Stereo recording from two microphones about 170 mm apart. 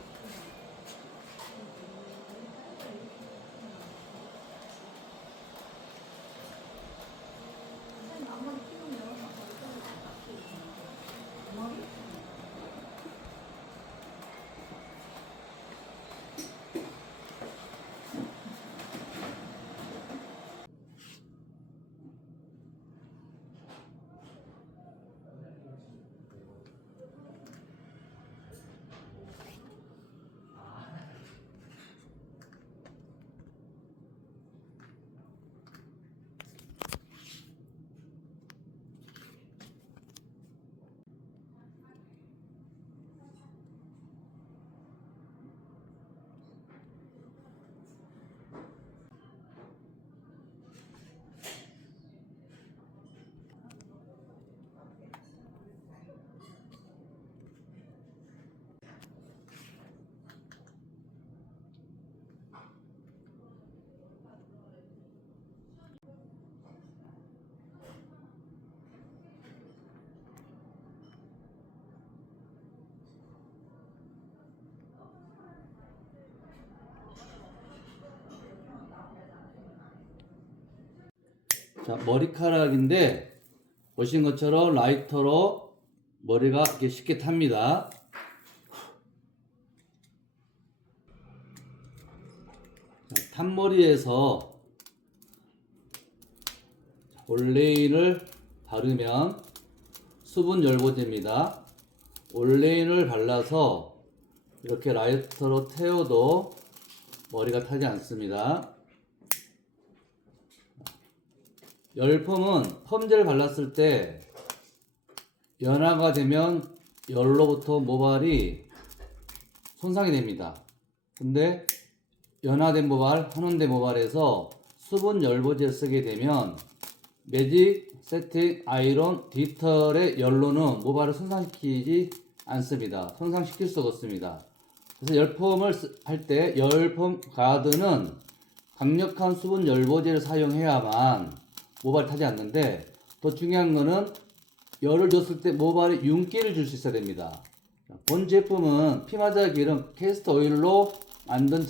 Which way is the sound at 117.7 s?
35° right (ahead or behind).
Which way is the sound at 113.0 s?
35° right (ahead or behind).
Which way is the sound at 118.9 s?
20° right (ahead or behind).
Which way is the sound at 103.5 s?
Centre (ahead or behind).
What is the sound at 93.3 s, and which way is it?
Speech, 35° right (ahead or behind).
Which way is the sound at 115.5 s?
25° right (ahead or behind).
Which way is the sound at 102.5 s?
30° right (ahead or behind).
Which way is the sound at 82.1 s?
40° right (ahead or behind).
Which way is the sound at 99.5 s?
20° right (ahead or behind).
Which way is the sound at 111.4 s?
20° right (ahead or behind).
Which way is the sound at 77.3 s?
Centre (ahead or behind).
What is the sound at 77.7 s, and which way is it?
Music, centre (ahead or behind).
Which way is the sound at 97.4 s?
40° right (ahead or behind).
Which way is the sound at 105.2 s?
20° right (ahead or behind).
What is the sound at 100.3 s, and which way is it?
Speech, 35° right (ahead or behind).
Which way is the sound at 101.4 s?
20° right (ahead or behind).